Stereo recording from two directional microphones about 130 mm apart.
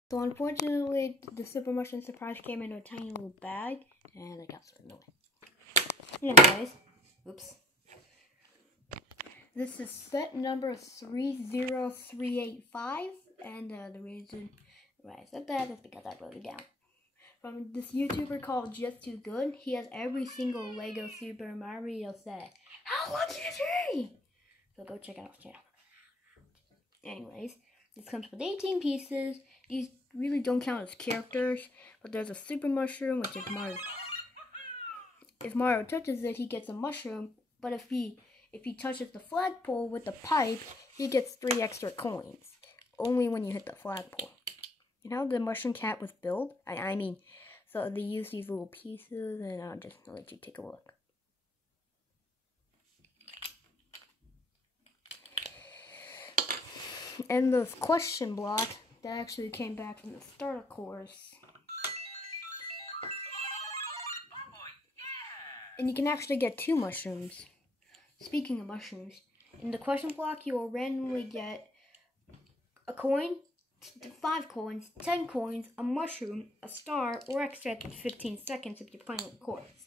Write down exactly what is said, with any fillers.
So unfortunately, the Super Mushroom Surprise came in a tiny little bag, and I got thrown away. Anyways, oops. This is set number three zero three eight five, and uh, the reason why I said that is because I wrote it down. From this YouTuber called Just Too Good. He has every single Lego Super Mario set. How lucky is he? So go check out his channel. Anyways, this comes with eighteen pieces. These really don't count as characters, but there's a Super Mushroom, which is Mario. If Mario touches it, he gets a mushroom, but if he if he touches the flagpole with the pipe, he gets three extra coins. Only when you hit the flagpole. You know how the Mushroom Cat was built? I, I mean, so they use these little pieces, and I'll just let you take a look. And the question block that actually came back from the starter course. And you can actually get two mushrooms. Speaking of mushrooms, in the question block you will randomly get a coin, five coins, ten coins, a mushroom, a star, or extra fifteen seconds if you're playing with coins.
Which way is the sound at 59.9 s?
10° left (ahead or behind).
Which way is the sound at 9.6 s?
10° left (ahead or behind).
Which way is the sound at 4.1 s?
25° left (ahead or behind).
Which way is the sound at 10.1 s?
30° left (ahead or behind).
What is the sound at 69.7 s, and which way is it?
Speech, 10° right (ahead or behind).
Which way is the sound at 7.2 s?
5° left (ahead or behind).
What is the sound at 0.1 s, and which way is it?
Speech, 20° left (ahead or behind).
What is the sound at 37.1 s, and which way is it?
Speech, centre (ahead or behind).